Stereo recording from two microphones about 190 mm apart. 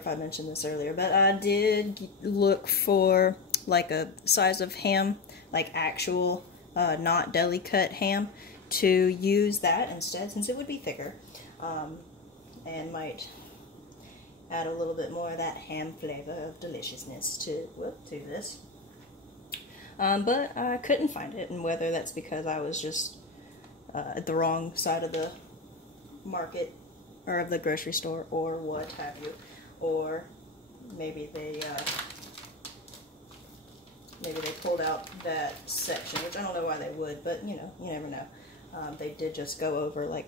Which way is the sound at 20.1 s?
45° left (ahead or behind).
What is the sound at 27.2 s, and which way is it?
Speech, 50° left (ahead or behind).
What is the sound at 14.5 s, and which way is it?
Speech, 45° left (ahead or behind).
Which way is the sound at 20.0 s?
50° left (ahead or behind).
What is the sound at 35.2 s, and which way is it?
Speech, 60° left (ahead or behind).